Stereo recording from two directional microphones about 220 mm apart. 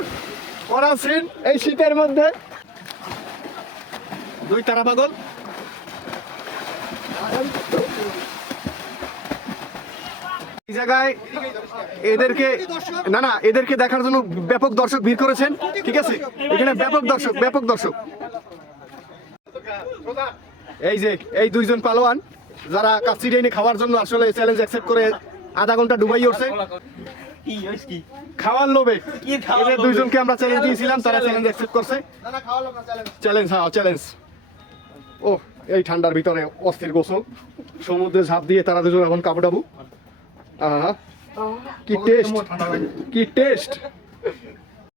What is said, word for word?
করাছেন এই শীতের মধ্যে দুই তারা পাগল এই জায়গায় এদেরকে না না এদেরকে দেখার জন্য ব্যাপক দর্শক ভিড় করেছেন ঠিক আছে এখানে ব্যাপক দর্শক ব্যাপক দর্শক এই যে এই দুইজন পালোয়ান যারা কাচ্চি ডাইনে খাওয়ার জন্য আসলে চ্যালেঞ্জ অ্যাকসেপ্ট করে আধা ঘন্টা ডুবাই উঠছে খাওয়ার লোভে এদের দুইজনকে আমরা চ্যালেঞ্জ দিয়েছিলাম তারা চ্যালেঞ্জ অ্যাকসেপ্ট করছে চ্যালেঞ্জ হ্যাঁ চ্যালেঞ্জ ও এই ঠান্ডার ভিতরে অস্থির গোসল সমুদ্রে ঝাঁপ দিয়ে তারা দুজন এখন কাবুডাবু আহা কি টেস্ট কি টেস্ট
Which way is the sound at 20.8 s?
10° left (ahead or behind).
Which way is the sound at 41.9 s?
20° left (ahead or behind).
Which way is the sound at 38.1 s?
20° left (ahead or behind).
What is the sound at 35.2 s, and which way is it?
A man's voice, 20° left (ahead or behind).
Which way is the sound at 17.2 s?
5° left (ahead or behind).